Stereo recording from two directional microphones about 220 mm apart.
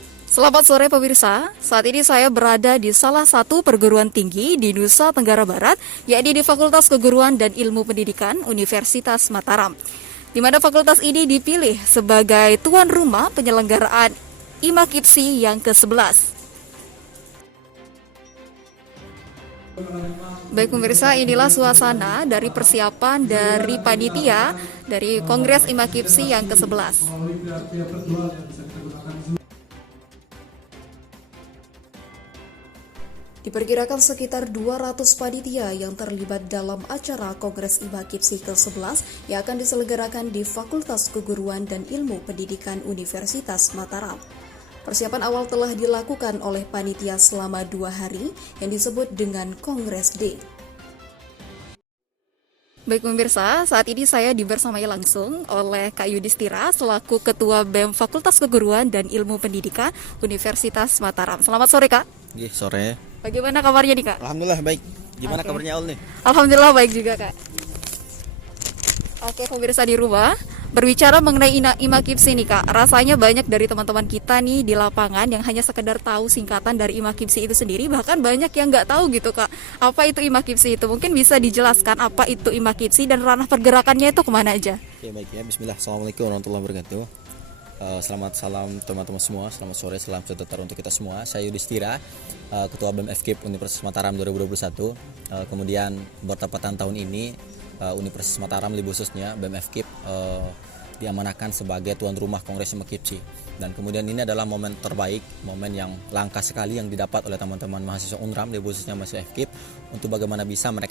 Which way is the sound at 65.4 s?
5° right (ahead or behind).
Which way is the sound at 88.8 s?
50° right (ahead or behind).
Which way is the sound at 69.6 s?
50° right (ahead or behind).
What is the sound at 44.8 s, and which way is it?
Speech, 15° left (ahead or behind).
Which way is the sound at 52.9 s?
55° right (ahead or behind).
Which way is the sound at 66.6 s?
45° right (ahead or behind).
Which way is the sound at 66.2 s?
50° right (ahead or behind).